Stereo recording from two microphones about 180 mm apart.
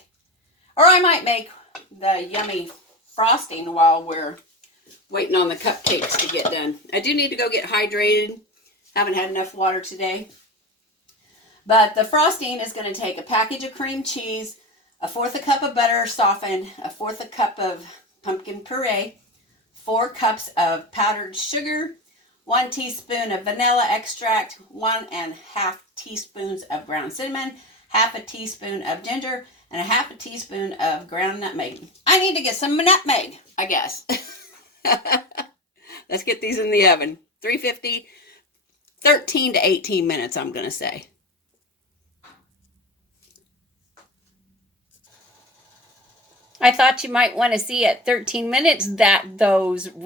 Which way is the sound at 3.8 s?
35° left (ahead or behind).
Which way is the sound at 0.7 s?
35° left (ahead or behind).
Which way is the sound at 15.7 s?
30° left (ahead or behind).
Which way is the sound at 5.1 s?
65° left (ahead or behind).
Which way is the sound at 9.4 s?
40° left (ahead or behind).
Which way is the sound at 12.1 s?
35° left (ahead or behind).